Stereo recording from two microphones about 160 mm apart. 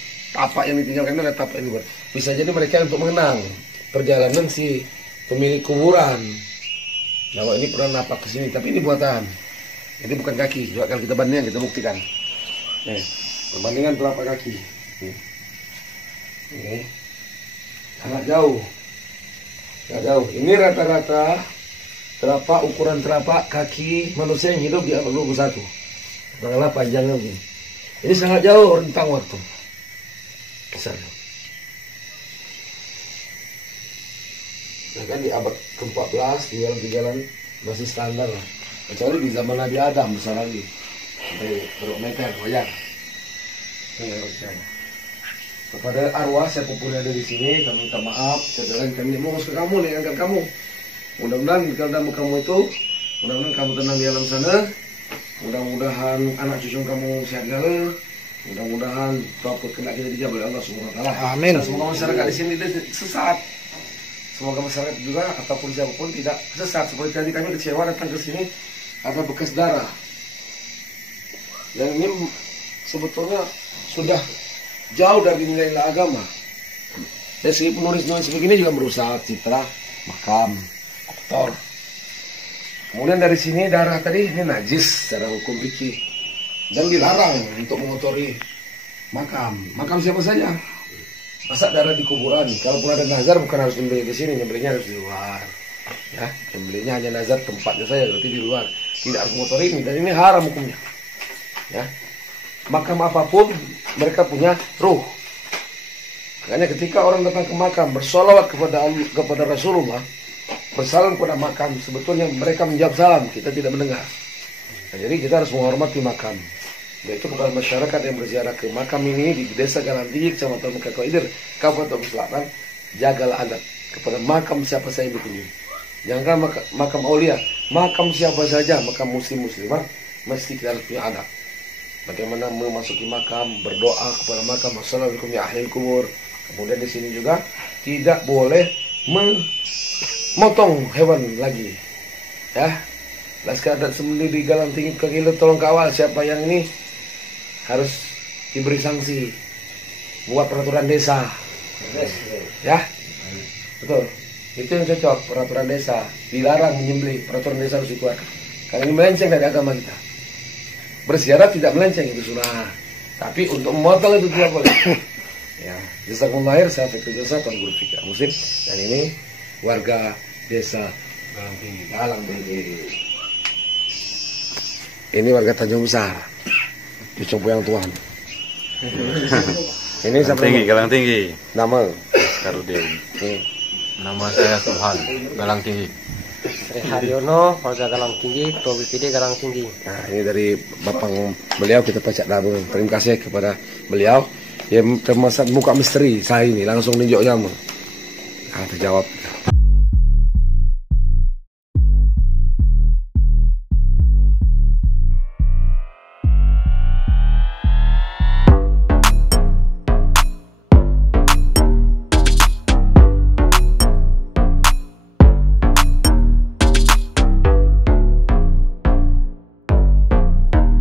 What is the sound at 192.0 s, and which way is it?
Speech, 20° right (ahead or behind).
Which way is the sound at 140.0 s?
5° right (ahead or behind).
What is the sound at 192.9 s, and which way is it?
Speech, 5° right (ahead or behind).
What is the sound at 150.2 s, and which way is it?
Speech, 5° right (ahead or behind).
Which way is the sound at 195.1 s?
20° right (ahead or behind).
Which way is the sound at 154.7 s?
5° right (ahead or behind).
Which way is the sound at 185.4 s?
5° left (ahead or behind).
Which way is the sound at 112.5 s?
Centre (ahead or behind).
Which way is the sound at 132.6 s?
Centre (ahead or behind).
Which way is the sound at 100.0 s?
10° right (ahead or behind).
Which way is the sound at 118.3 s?
5° right (ahead or behind).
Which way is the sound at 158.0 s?
10° right (ahead or behind).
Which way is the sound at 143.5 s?
10° right (ahead or behind).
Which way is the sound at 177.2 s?
Centre (ahead or behind).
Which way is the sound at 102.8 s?
Centre (ahead or behind).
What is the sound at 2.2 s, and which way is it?
Speech, 25° right (ahead or behind).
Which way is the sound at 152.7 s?
10° right (ahead or behind).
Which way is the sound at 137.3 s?
5° right (ahead or behind).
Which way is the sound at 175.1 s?
25° left (ahead or behind).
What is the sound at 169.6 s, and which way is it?
Speech, 80° right.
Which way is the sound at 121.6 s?
Centre (ahead or behind).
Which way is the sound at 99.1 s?
5° left (ahead or behind).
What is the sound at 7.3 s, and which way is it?
Speech, 30° right (ahead or behind).